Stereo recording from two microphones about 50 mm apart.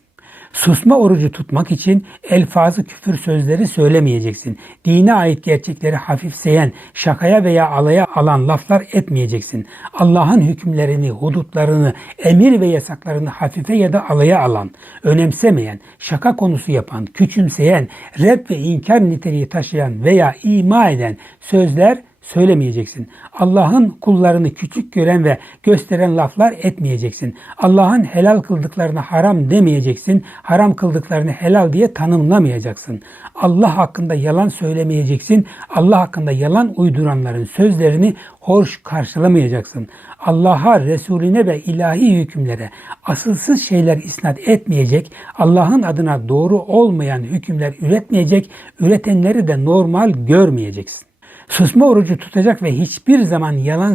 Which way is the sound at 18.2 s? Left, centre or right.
Right.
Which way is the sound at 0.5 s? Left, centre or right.
Right.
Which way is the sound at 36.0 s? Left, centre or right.
Right.